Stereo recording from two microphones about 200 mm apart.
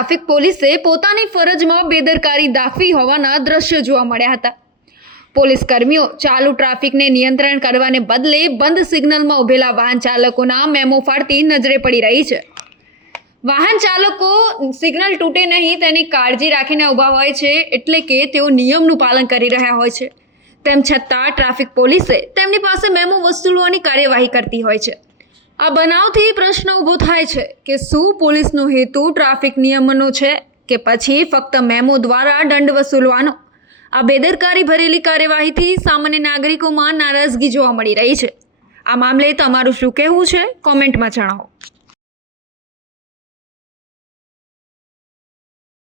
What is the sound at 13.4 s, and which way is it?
A woman's voice, 55° right (ahead or behind).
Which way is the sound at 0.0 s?
55° right (ahead or behind).